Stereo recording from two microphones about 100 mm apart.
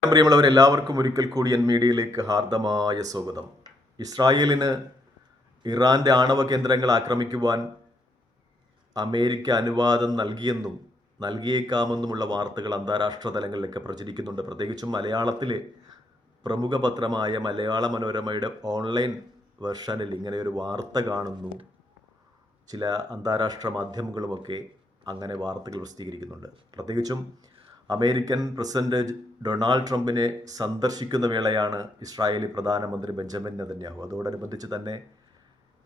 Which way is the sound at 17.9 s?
45° right (ahead or behind).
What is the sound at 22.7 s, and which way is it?
Speech, 40° right (ahead or behind).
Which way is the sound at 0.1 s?
40° right (ahead or behind).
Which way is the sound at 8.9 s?
40° right (ahead or behind).